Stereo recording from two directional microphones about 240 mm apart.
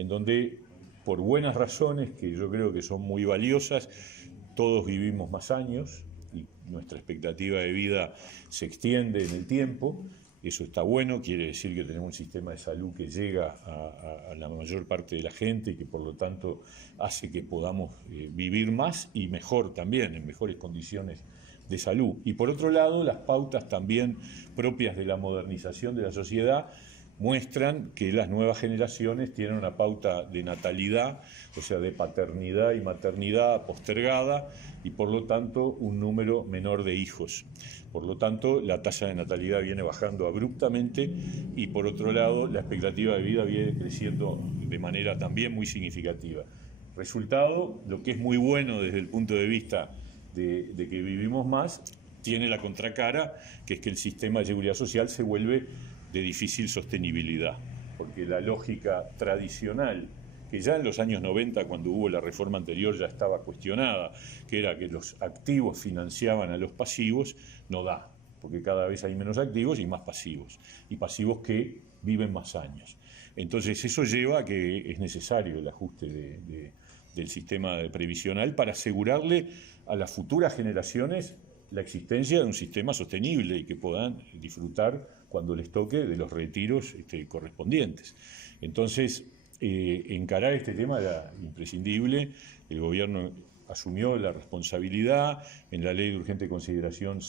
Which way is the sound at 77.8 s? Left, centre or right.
Right.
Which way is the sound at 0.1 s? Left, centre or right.
Right.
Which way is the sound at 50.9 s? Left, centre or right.
Right.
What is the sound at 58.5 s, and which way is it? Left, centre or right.
Speech, right.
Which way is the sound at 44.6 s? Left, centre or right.
Right.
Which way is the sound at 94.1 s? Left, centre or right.
Right.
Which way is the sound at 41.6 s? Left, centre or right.
Right.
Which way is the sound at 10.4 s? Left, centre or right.
Right.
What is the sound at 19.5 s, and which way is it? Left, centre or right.
Speech, right.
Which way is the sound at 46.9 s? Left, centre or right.
Right.